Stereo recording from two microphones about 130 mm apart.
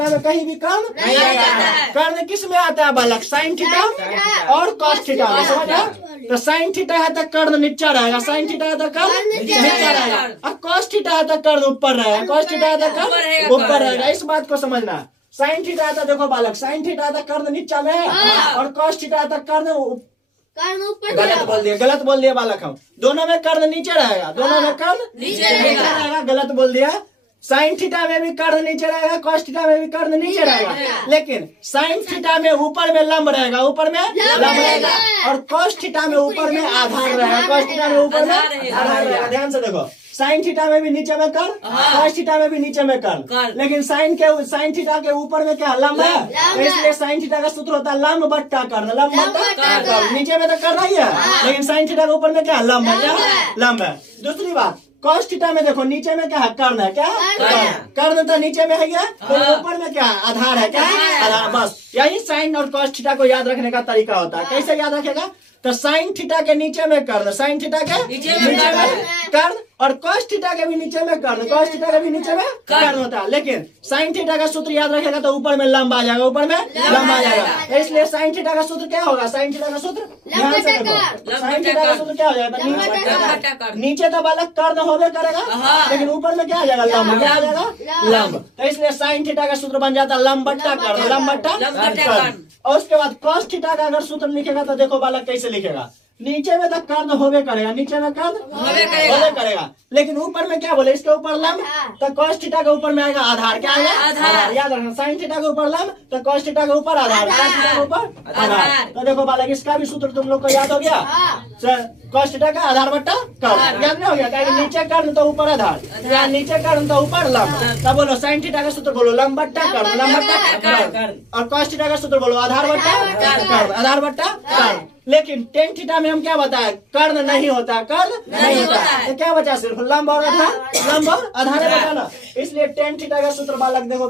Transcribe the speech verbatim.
कहीं भी कर्ण नहीं आता। कर्ण किस में आता है बालक? साइन थीटा और कॉस थीटा में, समझ गए? तो साइन थीटा है तो कर्ण नीचे रहेगा, साइन थीटा है तो कर्ण नीचे रहेगा, और कॉस थीटा है तो कर्ण ऊपर रहेगा, कॉस थीटा है तो कर्ण ऊपर रहेगा। इस बात को समझना। साइन थीटा है तो देखो बालक, साइन थीटा है तो कर्ण नीचे में है और कॉस थीटा है तो कर्ण गलत बोल दिया, गलत बोल दिया बालक हम। दोनों में कर्ण नीचे रहेगा, दोनों में कर्ण नीचे रहेगा, गलत बोल दिया। साइन थीटा में भी कर्ण नीचे रहेगा, कॉस थीटा में भी कर्ण नीचे रहेगा, लेकिन साइन थीटा में ऊपर में लंब रहेगा, ऊपर में लंब रहेगा, और कॉस थीटा में ऊपर में आधार रहेगा, कॉस थीटा में ऊपर में आधार रहेगा। ध्यान से देखो, साइन थीटा में भी नीचे में कर्ण, कॉस थीटा में भी नीचे में कर्ण, लेकिन साइन के साइन थीटा के ऊपर में क्या लंब है, तो इसलिए साइन थीटा का सूत्र होता है लंब बट्टा कर्ण, लंब बट्टा कर्ण। नीचे में तो कर्ण ही है, लेकिन साइन थीटा के ऊपर में क्या लंब है, लंब है। दूसरी बात, कॉस थीटा में देखो नीचे में क्या है, कर्ण है, क्या कर्ण तो नीचे में है, तो ऊपर में क्या आधार है, क्या आधार। बस यही साइन और कॉस थीटा को याद रखने का तरीका होता है। कैसे याद रखेगा? तो साइन थीटा के नीचे में कर्ण, साइन थीटा के नीचे में कर्ण, और कॉस थीटा के भी नीचे में कर्ण, कॉस थीटा के भी नीचे में कर्ण होता है। लेकिन साइन थीटा का सूत्र याद रखेगा तो ऊपर में लंब आ जाएगा, ऊपर में लंब आ जाएगा। इसलिए साइन थीटा का सूत्र क्या होगा? साइन थीटा का सूत्र ध्यान से देखो, साइन थीटा का सूत्र क्या हो जाएगा? नीचे नीचे तो बालक कर्ण होवे करेगा, लेकिन ऊपर में क्या आ जाएगा? लंब। क्या आ जाएगा? लंब। तो इसलिए साइन थीटा का सूत्र बन जाता है लंब बट्टा कर्ण, लंब बट्टा कर्ण। और उसके बाद कॉस थीटा का अगर सूत्र लिखेगा तो देखो बालक कैसे लिखेगा। नीचे में तो कर्ण होवे करेगा, नीचे में कर्ण होवे करेगा, करेगा, लेकिन ऊपर में क्या बोले? इसके ऊपर लंब, तो कॉस थीटा के ऊपर में आएगा आधार। क्या आएगा? आधार। याद रखना, साइन थीटा के ऊपर लंब तो कॉस थीटा के ऊपर आधार, कॉस थीटा के ऊपर आधार। तो देखो बालक इसका भी सूत्र तुम लोग को याद हो गया, कॉस थीटा का आधार बट्टा कर्ण। याद नहीं हो गया? नीचे कर्ण तो ऊपर आधार, या नीचे कर्ण तो ऊपर लंब। तो बोलो साइन थीटा का सूत्र बोलो लंब बट्टा कर्ण, लंब बट्टा कर्ण, और कॉस थीटा का सूत्र बोलो आधार बट्टा कर्ण, आधार बट्टा कर्ण। लेकिन टेन थीटा में हम क्या बताया? कर्ण नहीं होता, कर्ण नहीं होता, तो क्या बचा? सिर्फ लंब और आधार, लंब और आधार बचा ना। इसलिए टेन थीटा का सूत्र बालक देखो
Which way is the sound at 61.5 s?
10° right (ahead or behind).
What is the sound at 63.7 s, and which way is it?
Speech, 15° left (ahead or behind).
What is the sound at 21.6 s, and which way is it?
A man's voice, 10° right (ahead or behind).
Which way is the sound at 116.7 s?
5° right (ahead or behind).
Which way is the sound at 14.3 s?
10° left (ahead or behind).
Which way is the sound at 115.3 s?
5° right (ahead or behind).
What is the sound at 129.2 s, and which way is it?
Speech, 15° left (ahead or behind).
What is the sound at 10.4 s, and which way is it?
Speech, centre (ahead or behind).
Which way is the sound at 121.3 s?
10° left (ahead or behind).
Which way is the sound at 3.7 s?
90° left.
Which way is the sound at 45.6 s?
15° right (ahead or behind).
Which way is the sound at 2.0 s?
5° right (ahead or behind).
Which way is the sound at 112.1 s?
5° right (ahead or behind).